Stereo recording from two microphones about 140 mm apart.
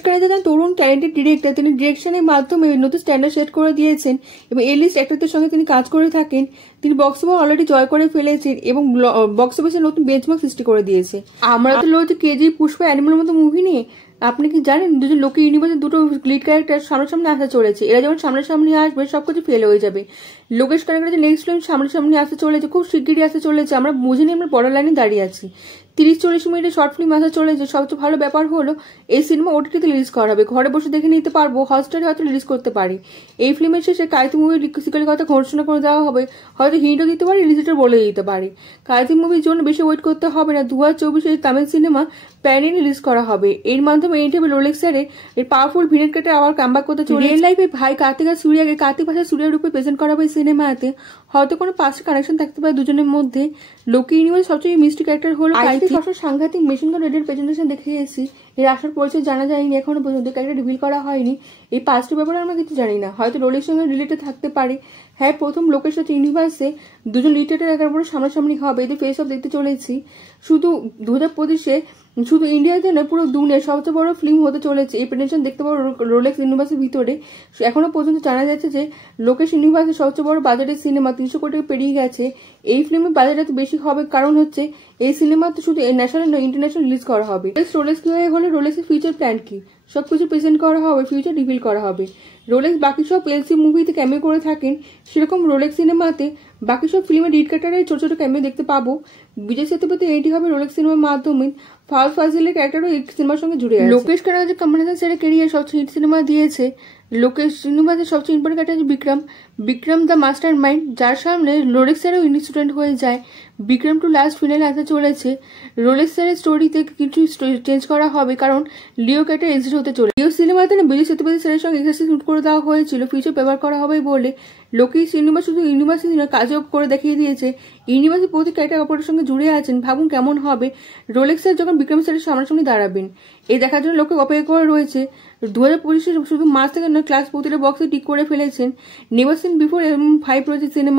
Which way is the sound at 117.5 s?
30° right (ahead or behind).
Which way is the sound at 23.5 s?
30° right (ahead or behind).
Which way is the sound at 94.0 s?
35° right (ahead or behind).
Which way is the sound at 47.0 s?
35° right (ahead or behind).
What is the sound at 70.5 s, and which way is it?
Speech, 25° right (ahead or behind).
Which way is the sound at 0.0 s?
40° right (ahead or behind).